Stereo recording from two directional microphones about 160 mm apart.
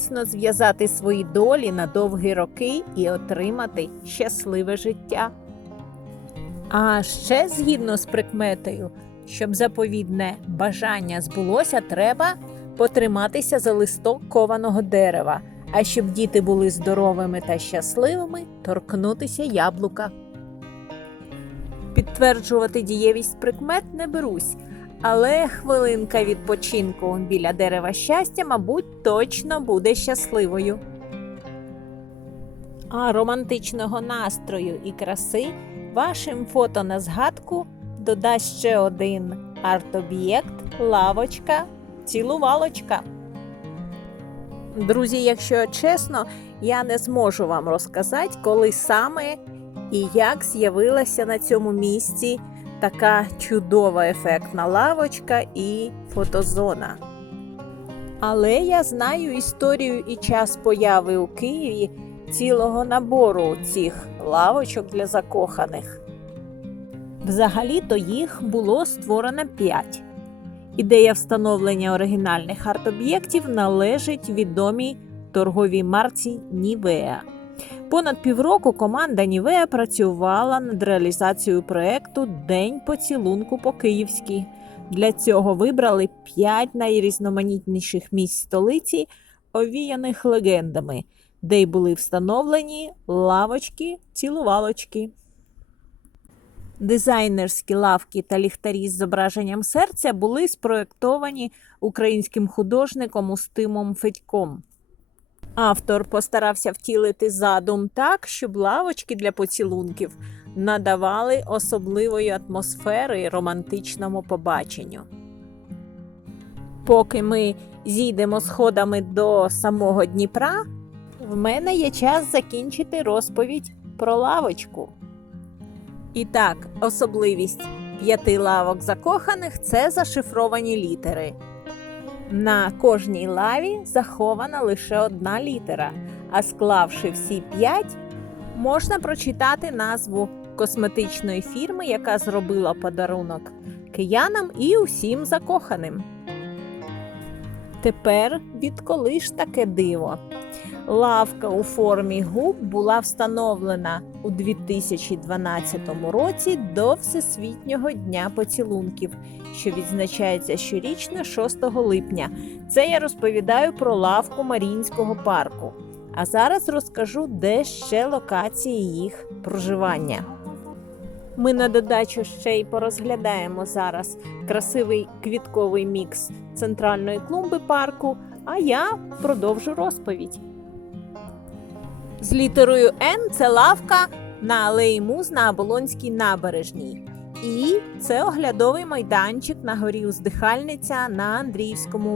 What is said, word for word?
зв'язати свої долі на довгі роки і отримати щасливе життя. А ще, згідно з прикметою, щоб заповідне бажання збулося, треба потриматися за листок кованого дерева, а щоб діти були здоровими та щасливими, торкнутися яблука. Підтверджувати дієвість прикмет не берусь, але хвилинка відпочинку біля дерева щастя, мабуть, точно буде щасливою. А романтичного настрою і краси вашим фото на згадку додасть ще один арт-об'єкт, лавочка, цілувалочка. Друзі, якщо чесно, я не зможу вам розказати, коли саме і як з'явилася на цьому місці така чудова ефектна лавочка і фотозона. Але я знаю історію і час появи у Києві цілого набору цих лавочок для закоханих. Взагалі-то їх було створено п'ять. Ідея встановлення оригінальних арт-об'єктів належить відомій торговій марці Нівеа. Понад півроку команда Нівеа працювала над реалізацією проєкту «День поцілунку по-київськи». Для цього вибрали п'ять найрізноманітніших місць столиці, овіяних легендами, де й були встановлені лавочки-цілувалочки. Дизайнерські лавки та ліхтарі з зображенням серця були спроєктовані українським художником Устимом Федьком. Автор постарався втілити задум так, щоб лавочки для поцілунків надавали особливої атмосфери романтичному побаченню. Поки ми зійдемо сходами до самого Дніпра, в мене є час закінчити розповідь про лавочку. І так, особливість п'яти лавок закоханих – це зашифровані літери. На кожній лаві захована лише одна літера, а склавши всі п'ять, можна прочитати назву косметичної фірми, яка зробила подарунок киянам і усім закоханим. Тепер відколи ж таке диво? Лавка у формі губ була встановлена у дві тисячі дванадцятому році до Всесвітнього дня поцілунків, що відзначається щорічно шостого липня. Це я розповідаю про лавку Маріїнського парку. А зараз розкажу, де ще локації їх проживання. Ми на додачу ще й порозглядаємо зараз красивий квітковий мікс центральної клумби парку, а я продовжу розповідь. З літерою Н це лавка на алеї Муз на Оболонській набережній. І це оглядовий майданчик на горі Уздихальниця на Андріївському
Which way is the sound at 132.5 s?
20° left (ahead or behind).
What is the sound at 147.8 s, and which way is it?
Speech, 25° left (ahead or behind).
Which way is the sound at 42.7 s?
5° right (ahead or behind).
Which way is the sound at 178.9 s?
5° right (ahead or behind).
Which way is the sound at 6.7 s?
25° left (ahead or behind).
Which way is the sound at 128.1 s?
20° left (ahead or behind).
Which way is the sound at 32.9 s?
15° left (ahead or behind).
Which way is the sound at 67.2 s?
15° left (ahead or behind).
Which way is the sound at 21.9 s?
20° left (ahead or behind).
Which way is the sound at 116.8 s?
30° left (ahead or behind).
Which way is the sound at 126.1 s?
25° left (ahead or behind).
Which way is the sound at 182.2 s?
25° left (ahead or behind).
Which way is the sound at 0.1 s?
10° left (ahead or behind).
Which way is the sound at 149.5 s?
15° left (ahead or behind).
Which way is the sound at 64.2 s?
15° left (ahead or behind).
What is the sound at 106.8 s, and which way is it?
Speech, 15° left (ahead or behind).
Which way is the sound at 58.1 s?
30° left (ahead or behind).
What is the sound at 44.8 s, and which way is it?
Speech, 25° left (ahead or behind).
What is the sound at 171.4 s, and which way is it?
A woman's voice, 25° left (ahead or behind).